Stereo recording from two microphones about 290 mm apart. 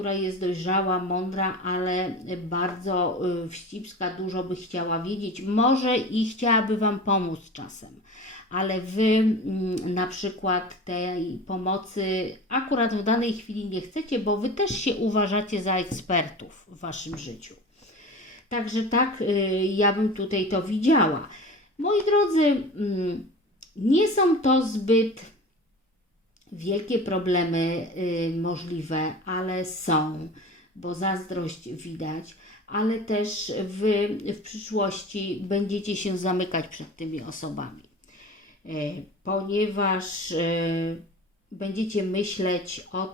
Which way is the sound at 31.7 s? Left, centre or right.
Left.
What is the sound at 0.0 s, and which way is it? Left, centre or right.
Speech, left.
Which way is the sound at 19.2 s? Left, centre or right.
Left.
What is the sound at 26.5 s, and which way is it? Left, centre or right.
Speech, left.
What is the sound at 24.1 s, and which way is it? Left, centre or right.
Speech, left.